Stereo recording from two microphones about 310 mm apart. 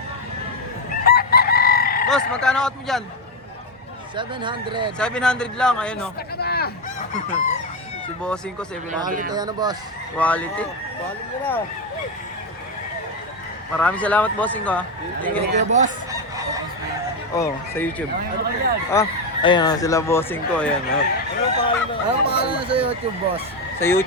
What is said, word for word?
Boss, magkano out mo dyan? seven hundred. seven hundred lang, ayun o. Si bossing ko, seven hundred. Quality yan o, boss. Quality? Oh, quality na. Maraming salamat, bossing ko ha. Thank you, thank you, boss. Oh, sa YouTube. Ano ba yan? Ah, ayun sila bossing ko, ayan o. Ano pangalan na sa YouTube, boss? Sa YouTube.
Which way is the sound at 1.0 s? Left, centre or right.
Left.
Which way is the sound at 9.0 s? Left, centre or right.
Right.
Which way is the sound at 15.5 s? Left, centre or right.
Right.